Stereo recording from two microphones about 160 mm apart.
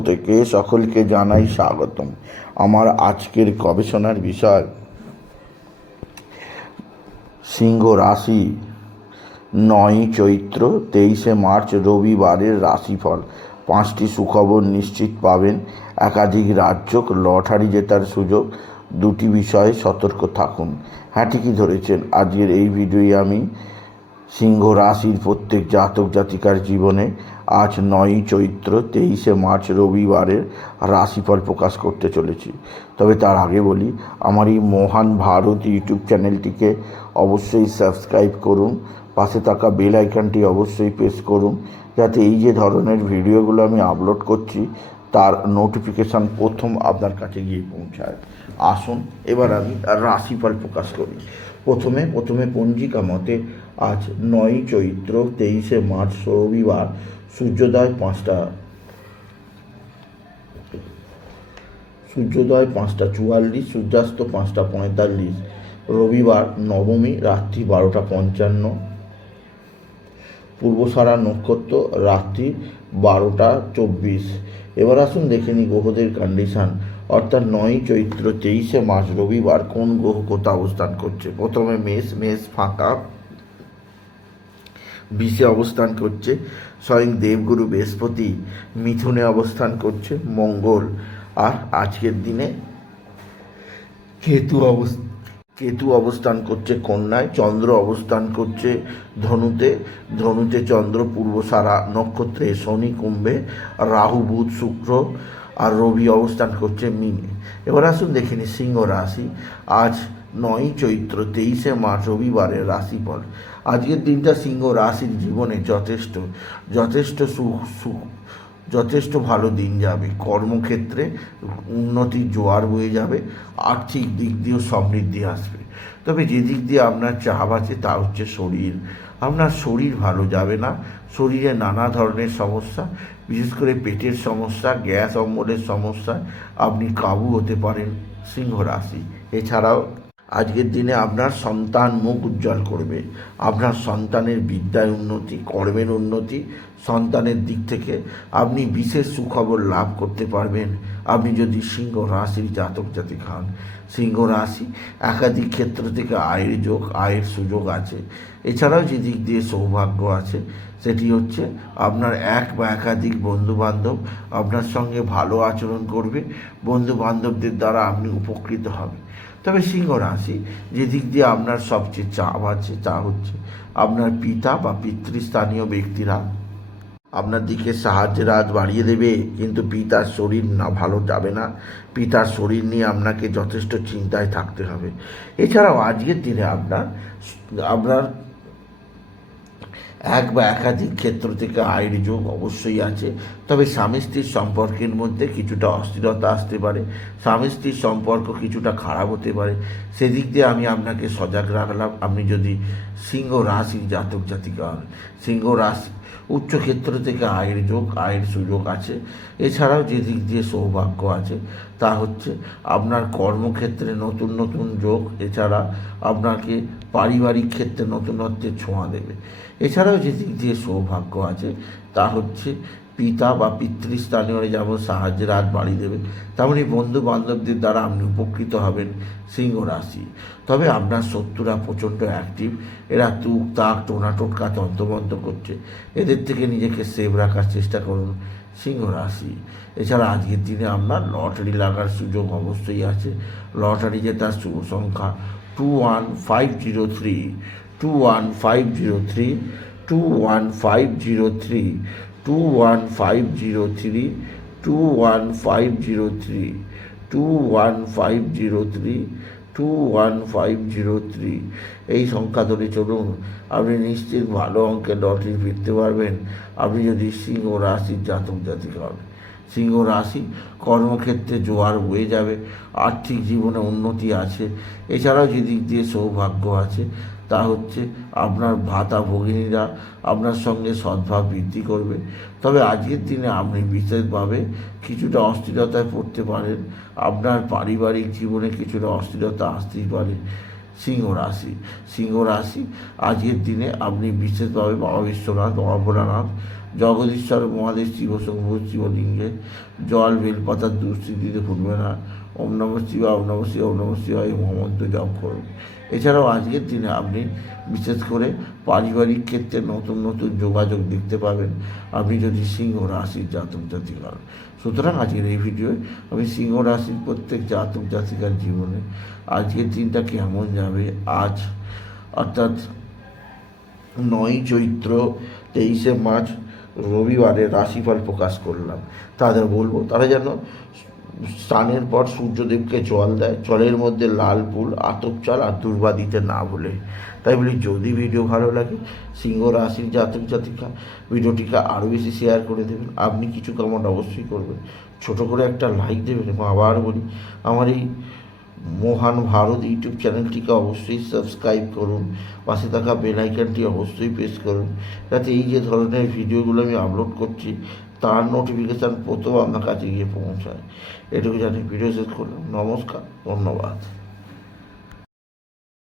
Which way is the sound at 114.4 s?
20° left (ahead or behind).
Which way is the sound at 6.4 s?
20° right (ahead or behind).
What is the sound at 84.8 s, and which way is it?
A man's voice, 30° left (ahead or behind).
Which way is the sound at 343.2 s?
25° left (ahead or behind).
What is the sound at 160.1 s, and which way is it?
Speech, 20° left (ahead or behind).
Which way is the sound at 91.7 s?
10° left (ahead or behind).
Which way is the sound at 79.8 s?
15° left (ahead or behind).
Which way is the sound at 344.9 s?
25° left (ahead or behind).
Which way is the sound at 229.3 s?
20° left (ahead or behind).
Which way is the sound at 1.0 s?
40° right (ahead or behind).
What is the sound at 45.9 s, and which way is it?
A man's voice, 10° right (ahead or behind).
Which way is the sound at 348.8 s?
25° left (ahead or behind).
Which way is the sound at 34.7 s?
Centre (ahead or behind).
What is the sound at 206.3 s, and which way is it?
A man's voice, 15° left (ahead or behind).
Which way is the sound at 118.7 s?
20° left (ahead or behind).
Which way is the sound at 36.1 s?
25° right (ahead or behind).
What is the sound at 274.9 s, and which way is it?
A man's voice, 20° left (ahead or behind).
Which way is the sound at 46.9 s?
10° left (ahead or behind).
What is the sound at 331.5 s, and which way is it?
A man's voice, 25° left (ahead or behind).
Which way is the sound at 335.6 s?
10° left (ahead or behind).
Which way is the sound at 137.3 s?
15° left (ahead or behind).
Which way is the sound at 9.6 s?
35° right (ahead or behind).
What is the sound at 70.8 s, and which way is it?
A man's voice, 25° left (ahead or behind).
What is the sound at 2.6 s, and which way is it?
Speech, 55° right (ahead or behind).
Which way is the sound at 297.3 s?
20° left (ahead or behind).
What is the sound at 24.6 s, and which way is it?
Speech, 25° right (ahead or behind).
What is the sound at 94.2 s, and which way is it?
Speech, 25° left (ahead or behind).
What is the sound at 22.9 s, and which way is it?
Speech, 30° right (ahead or behind).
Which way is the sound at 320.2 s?
20° left (ahead or behind).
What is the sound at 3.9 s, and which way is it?
Speech, 5° right (ahead or behind).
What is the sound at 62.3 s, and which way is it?
Speech, 25° left (ahead or behind).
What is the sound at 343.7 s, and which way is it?
Speech, 40° left (ahead or behind).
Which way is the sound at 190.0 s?
20° left (ahead or behind).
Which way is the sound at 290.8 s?
20° left (ahead or behind).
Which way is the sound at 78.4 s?
35° left (ahead or behind).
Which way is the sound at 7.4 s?
25° right (ahead or behind).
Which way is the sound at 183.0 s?
5° left (ahead or behind).